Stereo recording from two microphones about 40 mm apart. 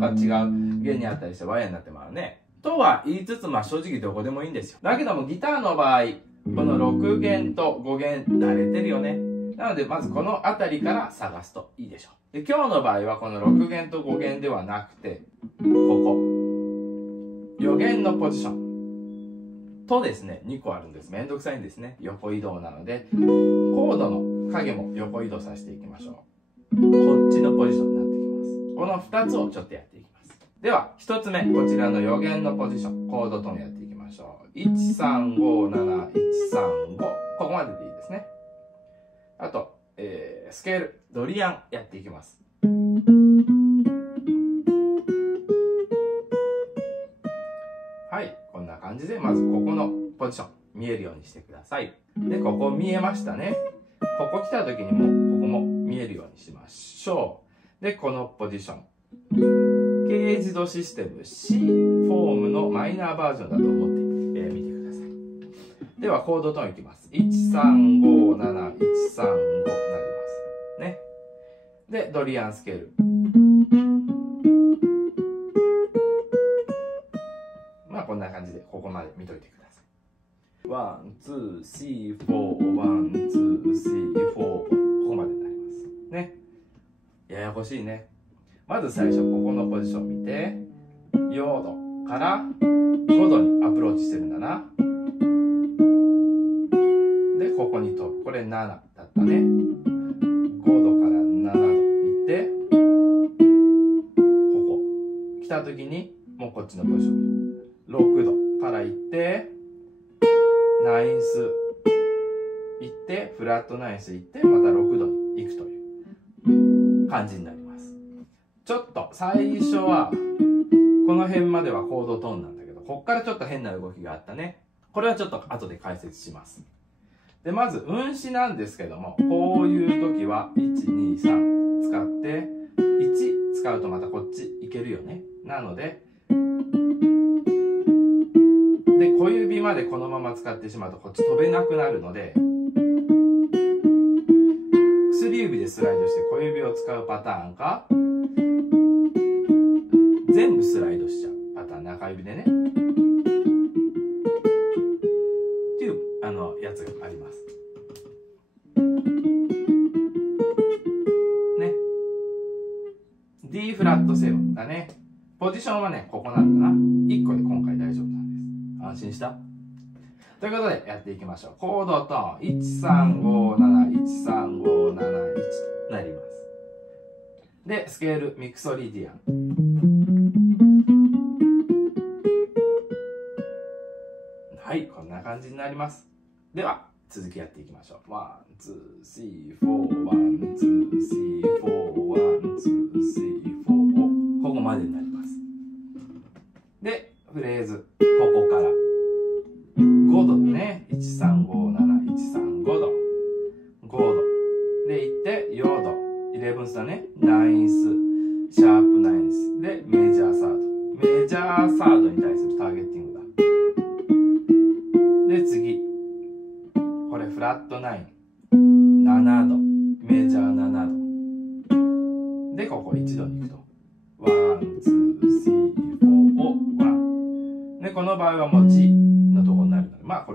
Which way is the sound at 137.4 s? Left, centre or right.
Centre.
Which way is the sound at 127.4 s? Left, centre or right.
Centre.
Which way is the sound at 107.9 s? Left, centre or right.
Centre.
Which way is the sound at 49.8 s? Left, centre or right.
Centre.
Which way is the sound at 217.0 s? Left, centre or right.
Centre.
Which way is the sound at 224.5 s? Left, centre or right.
Centre.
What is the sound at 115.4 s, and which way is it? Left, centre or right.
Music, centre.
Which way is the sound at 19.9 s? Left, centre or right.
Right.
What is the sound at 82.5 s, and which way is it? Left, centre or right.
Guitar, centre.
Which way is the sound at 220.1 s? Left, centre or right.
Centre.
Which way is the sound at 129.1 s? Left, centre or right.
Centre.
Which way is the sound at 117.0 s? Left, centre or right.
Centre.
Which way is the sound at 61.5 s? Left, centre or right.
Centre.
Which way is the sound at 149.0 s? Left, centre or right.
Centre.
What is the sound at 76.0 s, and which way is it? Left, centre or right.
Guitar, centre.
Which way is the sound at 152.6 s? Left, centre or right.
Centre.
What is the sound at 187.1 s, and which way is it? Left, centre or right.
Speech, centre.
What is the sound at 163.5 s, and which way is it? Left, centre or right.
Speech, centre.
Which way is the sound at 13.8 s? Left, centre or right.
Centre.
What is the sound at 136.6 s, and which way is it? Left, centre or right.
Music, centre.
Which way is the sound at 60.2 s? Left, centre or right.
Centre.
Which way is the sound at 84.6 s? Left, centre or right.
Centre.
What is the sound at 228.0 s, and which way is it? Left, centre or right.
Speech, centre.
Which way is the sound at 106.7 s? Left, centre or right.
Centre.